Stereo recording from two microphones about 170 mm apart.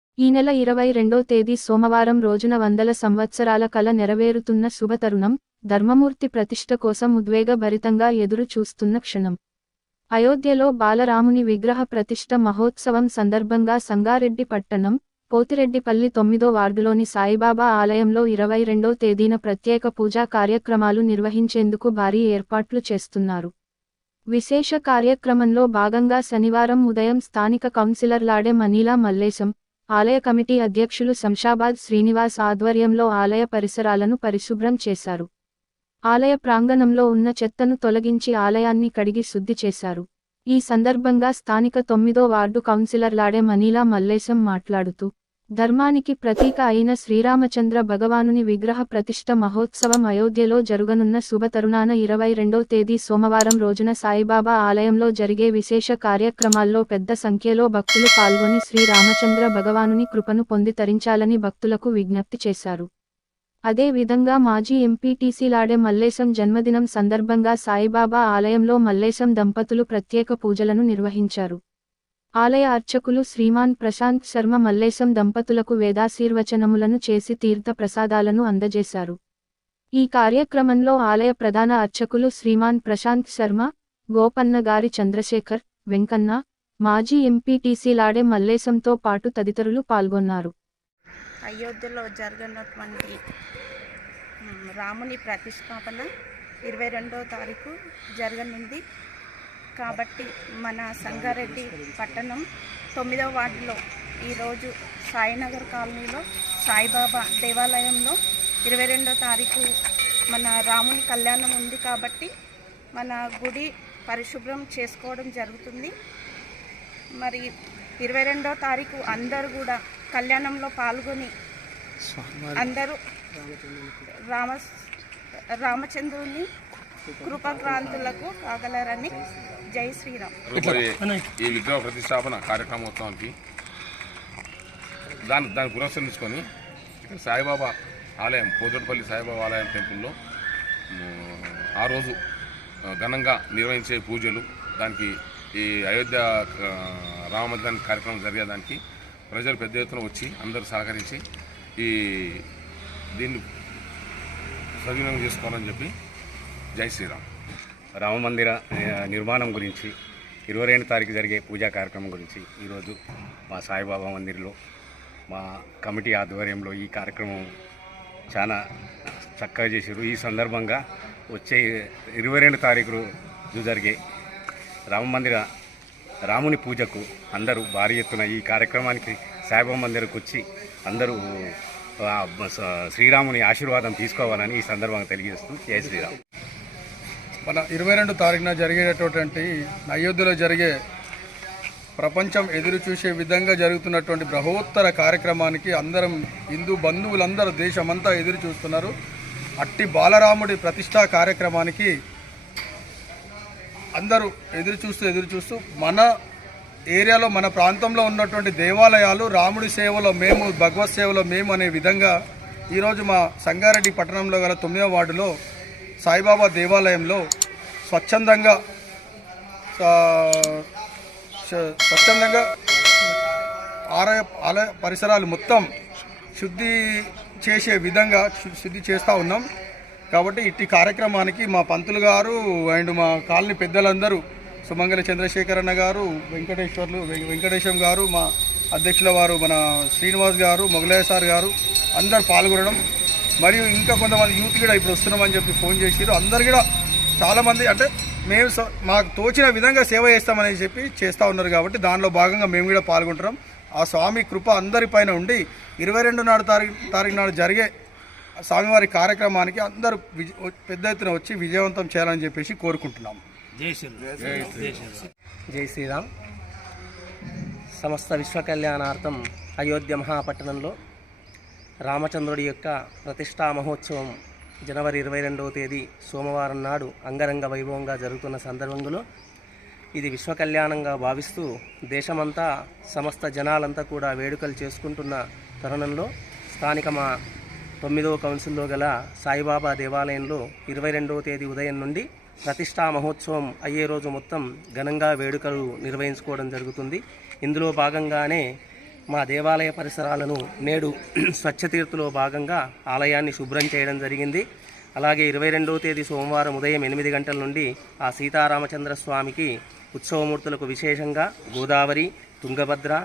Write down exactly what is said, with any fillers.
ఈ నెల ఇరవై రెండో తేదీ సోమవారం రోజున వందల సంవత్సరాల కల నెరవేరుతున్న శుభతరుణం, ధర్మమూర్తి ప్రతిష్ఠ కోసం ఉద్వేగభరితంగా ఎదురు చూస్తున్న క్షణం. అయోధ్యలో బాలరాముని విగ్రహ ప్రతిష్ఠ మహోత్సవం సందర్భంగా సంగారెడ్డి పట్టణం, పోతిరెడ్డిపల్లి తొమ్మిదో వార్డులోని సాయిబాబా ఆలయంలో ఇరవై రెండో తేదీన ప్రత్యేక పూజా కార్యక్రమాలు నిర్వహించేందుకు భారీ ఏర్పాట్లు చేస్తున్నారు. విశేష కార్యక్రమంలో భాగంగా శనివారం ఉదయం స్థానిక కౌన్సిలర్ లాడే మనీలా మల్లేశం, ఆలయ కమిటీ అధ్యక్షులు శంషాబాద్ శ్రీనివాస్ ఆధ్వర్యంలో ఆలయ పరిసరాలను పరిశుభ్రం చేశారు. ఆలయ ప్రాంగణంలో ఉన్న చెత్తను తొలగించి ఆలయాన్ని కడిగి శుద్ధి చేశారు. ఈ సందర్భంగా స్థానిక తొమ్మిదో వార్డు కౌన్సిలర్ లాడే మనీలా మల్లేశం మాట్లాడుతూ, ధర్మానికి ప్రతీక అయిన శ్రీరామచంద్ర భగవానుని విగ్రహ ప్రతిష్ఠ మహోత్సవం అయోధ్యలో జరుగనున్న శుభతరుణాన ఇరవై రెండో తేదీ సోమవారం రోజున సాయిబాబా ఆలయంలో జరిగే విశేష కార్యక్రమాల్లో పెద్ద సంఖ్యలో భక్తులు పాల్గొని శ్రీరామచంద్ర భగవానుని కృపను పొంది తరించాలని భక్తులకు విజ్ఞప్తి చేశారు. అదే విధంగా మాజీ ఎంపీటీసీ లాడే మల్లేశం జన్మదినం సందర్భంగా సాయిబాబా ఆలయంలో మల్లేశం దంపతులు ప్రత్యేక పూజలను నిర్వహించారు. ఆలయ అర్చకులు శ్రీమాన్ ప్రశాంత్ శర్మ మల్లేశం దంపతులకు వేదాశీర్వచనములను చేసి తీర్థ ప్రసాదాలను అందజేశారు. ఈ కార్యక్రమంలో ఆలయ ప్రధాన అర్చకులు శ్రీమాన్ ప్రశాంత్ శర్మ, గోపన్న గారి చంద్రశేఖర్, వెంకన్న, మాజీ ఎంపీటీసీ లాడే మల్లేశంతో పాటు తదితరులు పాల్గొన్నారు. అయోధ్యలో జరగనటువంటి రాముని ప్రతిష్టాపన ఇరవై రెండో తారీఖు జరగనుంది కాబట్టి మన సంగారెడ్డి పట్టణం తొమ్మిదవ వార్డులో ఈరోజు సాయినగర్ కాలనీలో సాయిబాబా దేవాలయంలో ఇరవై రెండో తారీఖు మన రాముని కళ్యాణం ఉంది కాబట్టి మన గుడి పరిశుభ్రం చేసుకోవడం జరుగుతుంది. మరి ఇరవై రెండో తారీఖు అందరూ కూడా కళ్యాణంలో పాల్గొని అందరూ రామ రామచంద్రుని కృపక్రాంతులకు కాగలరని జై శ్రీరామ్. ఈ విగ్రహ ప్రతిష్టాపన కార్యక్రమోత్సవానికి దాన్ని దాన్ని పురస్కరించుకొని సాయిబాబా ఆలయం, పోతిరెడ్డిపల్లి సాయిబాబా ఆలయం టెంపుల్లో ఆ రోజు ఘనంగా నిర్వహించే పూజలు, దానికి ఈ అయోధ్య రామమందిరానికి కార్యక్రమం జరిగేదానికి ప్రజలు పెద్ద ఎత్తున వచ్చి అందరూ సహకరించి ఈ దీన్ని సద్వినియోగం చేసుకోవాలని చెప్పి జై శ్రీరామ్. రామ మందిర నిర్మాణం గురించి ఇరవై రెండు తారీఖు జరిగే పూజా కార్యక్రమం గురించి ఈరోజు మా సాయిబాబా మందిర్లో మా కమిటీ ఆధ్వర్యంలో ఈ కార్యక్రమం చాలా చక్కగా చేశారు. ఈ సందర్భంగా వచ్చే ఇరవై రెండు తారీఖు జరిగే రామ మందిర రాముని పూజకు అందరూ భారీ ఎత్తున ఈ కార్యక్రమానికి సాయిబాబా మందిరకు వచ్చి అందరూ శ్రీరాముని ఆశీర్వాదం తీసుకోవాలని ఈ సందర్భంగా తెలియజేస్తూ జై శ్రీరామ్. మన ఇరవై రెండు తారీఖున జరిగేటటువంటి అయోధ్యలో జరిగే ప్రపంచం ఎదురు చూసే విధంగా జరుగుతున్నటువంటి బృహత్తర కార్యక్రమానికి అందరం హిందూ బంధువులందరూ దేశమంతా ఎదురు చూస్తున్నారు. అట్టి బాలరాముడి ప్రతిష్టా కార్యక్రమానికి అందరూ ఎదురు చూస్తూ ఎదురు చూస్తూ మన ఏరియాలో మన ప్రాంతంలో ఉన్నటువంటి దేవాలయాలు రాముడి సేవలో మేము భగవత్ సేవలో మేము అనే విధంగా ఈరోజు మా సంగారెడ్డి పట్టణంలో గల తొమ్మిదవ వార్డులో సాయిబాబా దేవాలయంలో స్వచ్ఛందంగా స్వచ్ఛందంగా ఆలయ ఆలయ పరిసరాలు మొత్తం శుద్ధి చేసే విధంగా శుద్ధి చేస్తూ ఉన్నాం. కాబట్టి ఇట్టి కార్యక్రమానికి మా పంతులు గారు అండ్ మా కాలనీ పెద్దలందరూ సుమంగళ చంద్రశేఖరన్న గారు, వెంకటేశ్వర్లు వెంకటేశం గారు, మా అధ్యక్షుల వారు మన శ్రీనివాస్ గారు, మొగలయ్య సార్ గారు అందరు పాల్గొనడం, మరియు ఇంకా కొంతమంది యూత్ కూడా ఇప్పుడు వస్తున్నామని చెప్పి ఫోన్ చేసిరు. అందరు కూడా చాలామంది అంటే మేము మాకు తోచిన విధంగా సేవ చేస్తామని చెప్పి చేస్తూ ఉన్నారు. కాబట్టి దానిలో భాగంగా మేము కూడా పాల్గొంటున్నాం. ఆ స్వామి కృప అందరిపైన ఉండి ఇరవై రెండు నాడు తారీఖు తారీఖు నాడు జరిగే స్వామివారి కార్యక్రమానికి అందరూ పెద్ద ఎత్తున వచ్చి విజయవంతం చేయాలని చెప్పేసి కోరుకుంటున్నాం. జై శ్రీరామ్. జై శ్రీరామ్. సమస్త విశ్వ కళ్యాణార్థం అయోధ్య మహాపట్టణంలో రామచంద్రుడి యొక్క ప్రతిష్టా మహోత్సవం జనవరి ఇరవై రెండవ తేదీ సోమవారం నాడు అంగరంగ వైభవంగా జరుగుతున్న సందర్భంలో ఇది విశ్వ కళ్యాణంగా భావిస్తూ దేశమంతా సమస్త జనాలంతా కూడా వేడుకలు చేసుకుంటున్న తరుణంలో స్థానిక మా తొమ్మిదవ కౌన్సిల్లో గల సాయిబాబా దేవాలయంలో ఇరవై రెండవ తేదీ ఉదయం నుండి ప్రతిష్టా మహోత్సవం అయ్యే రోజు మొత్తం ఘనంగా వేడుకలు నిర్వహించుకోవడం జరుగుతుంది. ఇందులో భాగంగానే మా దేవాలయ పరిసరాలను నేడు స్వచ్ఛతీర్థులో భాగంగా ఆలయాన్ని శుభ్రం చేయడం జరిగింది. అలాగే ఇరవై రెండవ తేదీ సోమవారం ఉదయం ఎనిమిది గంటల నుండి ఆ సీతారామచంద్ర స్వామికి ఉత్సవమూర్తులకు విశేషంగా గోదావరి, తుంగభద్ర,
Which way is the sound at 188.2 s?
10° left (ahead or behind).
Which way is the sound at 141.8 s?
15° left (ahead or behind).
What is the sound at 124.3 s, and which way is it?
Speech, 10° left (ahead or behind).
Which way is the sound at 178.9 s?
10° left (ahead or behind).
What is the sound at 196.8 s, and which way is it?
Speech, 15° left (ahead or behind).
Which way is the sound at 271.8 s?
10° left (ahead or behind).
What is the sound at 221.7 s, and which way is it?
Bell, centre (ahead or behind).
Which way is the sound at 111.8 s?
10° left (ahead or behind).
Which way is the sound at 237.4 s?
5° left (ahead or behind).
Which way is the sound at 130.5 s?
20° right (ahead or behind).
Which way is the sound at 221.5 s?
15° left (ahead or behind).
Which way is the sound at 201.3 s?
10° left (ahead or behind).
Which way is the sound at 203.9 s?
10° left (ahead or behind).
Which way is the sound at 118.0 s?
15° left (ahead or behind).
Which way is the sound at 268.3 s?
5° left (ahead or behind).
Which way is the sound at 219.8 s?
5° left (ahead or behind).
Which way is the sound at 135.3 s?
15° left (ahead or behind).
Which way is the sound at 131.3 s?
20° left (ahead or behind).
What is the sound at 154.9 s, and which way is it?
Speech, 15° left (ahead or behind).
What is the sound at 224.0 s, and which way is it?
Speech, 10° left (ahead or behind).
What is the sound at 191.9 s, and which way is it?
Speech, 5° left (ahead or behind).